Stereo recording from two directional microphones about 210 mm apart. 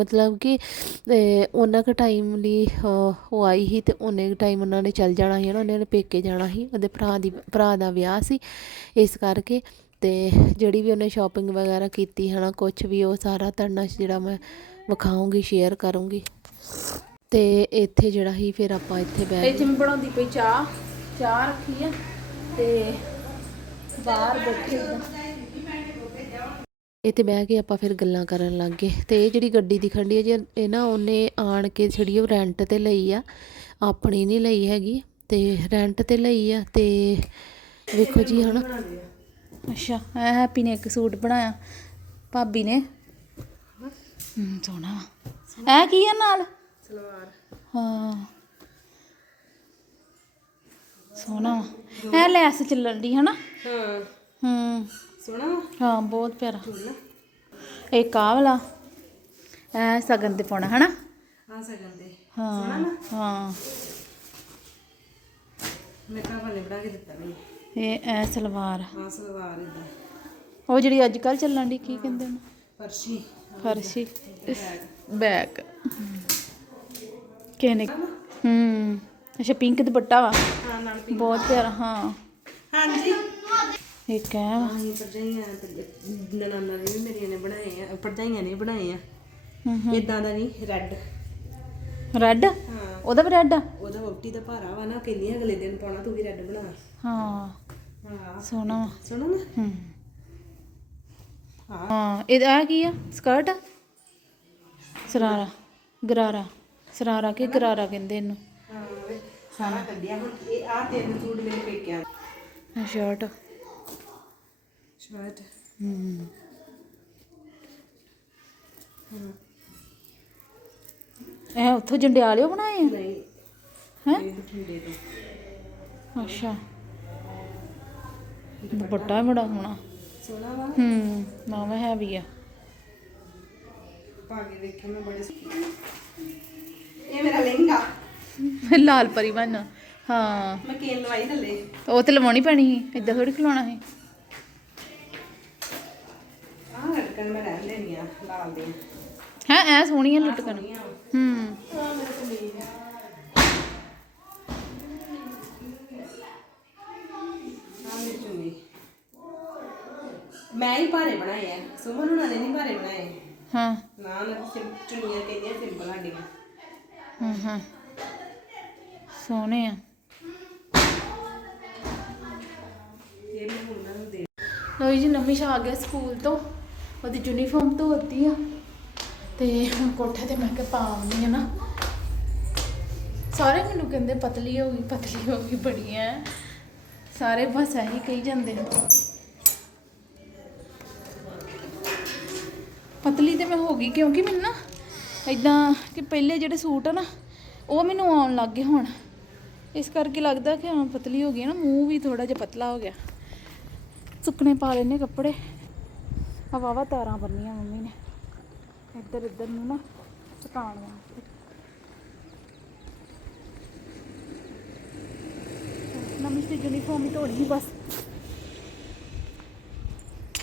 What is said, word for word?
मतलब कि उन्ना क टाइम ਲਈ ਉਹ ਆਈ ਸੀ ਤੇ ਉਹਨੇ ਟਾਈਮ ਉਹਨਾਂ ਨੇ ਚੱਲ ਜਾਣਾ ਸੀ ਨਾ, ਉਹਨੇ ਪੇਕੇ ਜਾਣਾ ਸੀ, ਉਹਦੇ ਭਰਾ ਦੀ ਭਰਾ ਦਾ ਵਿਆਹ ਸੀ, ਇਸ ਕਰਕੇ ਤੇ ਜਿਹੜੀ ਵੀ ਉਹਨੇ ਸ਼ਾਪਿੰਗ ਵਗੈਰਾ ਕੀਤੀ ਹੈ ਨਾ, ਕੁਛ ਵੀ ਉਹ ਸਾਰਾ ਤੁਹਾਡੇ ਨਾਲ ਜਿਹੜਾ ਮੈਂ ਵਿਖਾਉਂਗੀ, ਸ਼ੇਅਰ ਕਰੂੰਗੀ। ਤੇ ਇੱਥੇ ਜਿਹੜਾ ਹੀ ਫਿਰ ਆਪਾਂ ਇੱਥੇ ਬੈਠ ਇੱਥੇ ਮੈਂ ਬਣਾਉਂਦੀ ਪਈ ਚਾਹ ਚਾਹ ਰੱਖੀ ਆ ਤੇ ਬਾਹਰ ਬੈਠੇ ਇੱਥੇ ਬਹਿ ਕੇ ਆਪਾਂ ਫਿਰ ਗੱਲਾਂ ਕਰਨ ਲੱਗ ਗਏ। ਤੇ ਇਹ ਜਿਹੜੀ ਗੱਡੀ ਦਿਖਣ ਡਈ ਹੈ ਜੀ, ਇਹ ਨਾ ਉਹਨੇ ਆਣ ਕੇ ਜਿਹੜੀ ਉਹ ਰੈਂਟ 'ਤੇ ਲਈ ਆ, ਆਪਣੀ ਨਹੀਂ ਲਈ ਹੈਗੀ, ਤੇ ਰੈਂਟ 'ਤੇ ਲਈ ਆ। ਤੇ ਵੇਖੋ ਜੀ ਹੈ ਨਾ, ਅੱਛਾ ਇਹ ਹੈਪੀ ਨੇ ਇੱਕ ਸੂਟ ਬਣਾਇਆ ਭਾਬੀ ਨੇ, ਸੋਹਣਾ। ਇਹ ਕੀ ਆ ਨਾਲ ਸਲਵਾਰ, ਹਾਂ ਸੋਹਣਾ। ਇਹ ਲੈਸ ਚੱਲਣ ਦੀ ਹੈ ਨਾ, ਹਾਂ ਹੂੰ ਸੋਹਣਾ, ਹਾਂ ਬਹੁਤ ਪਿਆਰਾ। ਇੱਕ ਆਹ ਵਾਲਾ ਇਹ ਸਗਨ ਤੇ ਪਾਉਣਾ ਹੈ ਨਾ, ਹਾਂ ਸਗਨ ਤੇ, ਹਾਂ ਹਾਂ ਮੈਂ ਘਰ ਵਾਲੇ ਬਣਾ ਕੇ ਦਿੱਤਾ ਮੈਨੂੰ। ਇਹ ਇਹ ਸਲਵਾਰ, ਹਾਂ ਸਲਵਾਰ ਇਦਾਂ ਉਹ ਜਿਹੜੀ ਅੱਜ ਕੱਲ੍ਹ ਚੱਲਣ ਦੀ, ਕੀ ਕਹਿੰਦੇ ਨੇ, ਫਰਸ਼ੀ ਫਰਸ਼ੀ ਬੈਗ ਕਿਹਨੇ, ਹੂੰ ਅੱਛਾ ਪਿੰਕ ਦੁਪੱਟਾ ਵਾ, ਬਹੁਤ ਪਿਆਰਾ। ਹਾਂ ਹਾਂਜੀ ਇੱਕ ਹੈ ਭਰਜਾਈਆਂ ਨਨਾਨਾ ਨੇ ਵੀ ਮੇਰੀਆਂ ਨੇ ਬਣਾਏ ਆ, ਭਰਜਾਈਆਂ ਨੇ ਬਣਾਏ ਆ ਇਦਾਂ ਦਾ, ਨਹੀਂ ਰੈੱਡ ਰੈੱਡ, ਹਾਂ ਉਹਦਾ ਵੀ ਰੈੱਡ ਆ, ਉਹਦਾ ਵੋਟੀ ਦਾ ਭਾਰਾ ਵਾ ਨਾ, ਕਹਿੰਦੀ ਅਗਲੇ ਦਿਨ ਪਾਉਣਾ, ਤੂੰ ਵੀ ਰੈੱਡ ਬਣਾ। ਹਾਂ ਹਾਂ ਸੋਹਣਾ ਸੋਹਣਾ ਨਾ, ਹੂੰ ਹਾਂ। ਇਹਦਾ ਆ ਕੀ ਆ, ਸਕਰਟ ਆ, ਸਰਾਰਾ ਗਰਾਰਾ, ਸਰਾਰਾ ਕਿ ਗਰਾਰਾ ਕਹਿੰਦੇ ਇਹਨੂੰ, ਸਾਰਾ ਕੱਢਿਆ ਹੁਣ। ਇਹ ਆ ਤਿੰਨ ਸੂਟ ਮੇਰੇ ਪੇਕਿਆਂ, ਸ਼ਰਟ ਸ਼ਰਟ ਹੂੰ ਹਾਂ। ਇਹ ਉੱਥੋਂ ਜੰਡਿਆਲਿਓ ਬਣਾਏ ਆ, ਨਹੀਂ ਹੈ ਬਠਿੰਡੇ ਤੋਂ। ਅੱਛਾ ਦੁਪੱਟਾ ਬੜਾ ਸੋਹਣਾ ਸੋਹਣਾ ਵਾ, ਹੂੰ ਨਾ ਮੈਂ ਹੈ ਵੀ ਆ ਪਾ ਕੇ ਦੇਖਿਆ ਮੈਂ, ਬੜੇ ਇਹ ਮੇਰਾ ਲਹਿੰਗਾ ਲਾਲ ਪਰੀ ਬਣ, ਹਾਂ ਮੈਂ ਕੇਨ ਲਵਾਈ ਥੱਲੇ, ਉਹ ਤੇ ਲਵਾਉਣੀ ਪੈਣੀ ਸੀ, ਏਦਾਂ ਥੋੜੀ ਖਿਲਾਉਣਾ ਸੀ। ਆਹ ਲਟਕਣ ਮੈਂ ਰਹਿਣ ਦੇਣੀ ਆ ਲਾਲ ਦੇ, ਹੈ ਐ ਸੋਹਣੀਆਂ ਲਟਕਣ, ਹੂੰ ਮੈਂ ਹੀ ਭਾਰੇ ਬਣਾਏ ਆ, ਸੁਮਨ ਹੁਣਾਂ ਨੇ ਨਹੀਂ ਭਾਰੇ ਬਣਾਏ। ਹਾਂ ਨਾ ਨਾ ਚੁੰਨੀਆਂ ਕਹਿੰਦੀਆਂ ਸਿੰਪਲ ਸਾਡੀਆਂ, ਹਾਂ ਹਾਂ ਸੋਹਣੇ ਆ। ਲਓ ਜੀ ਨਮਿਸ਼ ਆ ਗਿਆ ਸਕੂਲ ਤੋਂ, ਉਹਦੀ ਯੂਨੀਫਾਰਮ ਧੋਤੀ ਆ ਤੇ ਹੁਣ ਕੋਠੇ ਤੇ ਮੈਂ ਕਿਹਾ ਪਾਉਣੀ ਆ ਨਾ। ਸਾਰੇ ਮੈਨੂੰ ਕਹਿੰਦੇ ਪਤਲੀ ਹੋ ਗਈ ਪਤਲੀ ਹੋ ਗਈ ਬੜੀ ਐ, ਸਾਰੇ ਬਸ ਇਹੀ ਕਹੀ ਜਾਂਦੇ ਨੇ। ਪਤਲੀ ਤੇ ਮੈਂ ਹੋ ਗਈ ਕਿਉਂਕਿ ਮੈਨੂੰ ਨਾ ਇੱਦਾਂ ਕਿ ਪਹਿਲੇ ਜਿਹੜੇ ਸੂਟ ਆ ਨਾ ਉਹ ਮੈਨੂੰ ਆਉਣ ਲੱਗ ਗਏ ਹੁਣ, ਇਸ ਕਰਕੇ ਲੱਗਦਾ ਕਿ ਹਾਂ ਪਤਲੀ ਹੋ ਗਈ ਨਾ, ਮੂੰਹ ਵੀ ਥੋੜ੍ਹਾ ਜਿਹਾ ਪਤਲਾ ਹੋ ਗਿਆ। ਸੁੱਕਣੇ ਪਾ ਲੈਣੇ ਕੱਪੜੇ, ਆ ਵਾਹਵਾ ਤਾਰਾਂ ਬੰਨੀਆਂ ਮੰਮੀ ਨੇ ਇੱਧਰ ਇੱਧਰ ਨੂੰ ਨਾ ਸੁਕਾਉਣ ਵਾਸਤੇ। ਨਮਿਸ਼ ਦੀ ਯੂਨੀਫਾਰਮ ਹੀ ਧੋਣੀ ਸੀ ਬਸ।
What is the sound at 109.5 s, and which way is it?
A woman's voice, centre (ahead or behind).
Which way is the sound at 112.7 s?
5° left (ahead or behind).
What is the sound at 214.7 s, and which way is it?
Vehicle, 45° left (ahead or behind).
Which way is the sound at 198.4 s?
Centre (ahead or behind).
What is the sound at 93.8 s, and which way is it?
A woman's voice, 25° left (ahead or behind).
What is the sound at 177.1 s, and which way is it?
A woman's voice, 10° left (ahead or behind).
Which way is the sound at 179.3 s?
5° left (ahead or behind).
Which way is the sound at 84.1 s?
5° left (ahead or behind).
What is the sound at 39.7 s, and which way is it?
A woman's voice, 5° left (ahead or behind).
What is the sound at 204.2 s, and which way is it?
A woman's voice, 10° left (ahead or behind).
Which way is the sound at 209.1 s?
5° left (ahead or behind).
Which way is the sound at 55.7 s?
Centre (ahead or behind).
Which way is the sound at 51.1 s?
Centre (ahead or behind).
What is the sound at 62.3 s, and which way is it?
A woman's voice, 10° left (ahead or behind).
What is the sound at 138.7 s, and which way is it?
A woman's voice, centre (ahead or behind).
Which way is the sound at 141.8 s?
Centre (ahead or behind).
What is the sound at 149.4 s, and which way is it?
A woman's voice, 5° left (ahead or behind).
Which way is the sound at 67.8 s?
5° left (ahead or behind).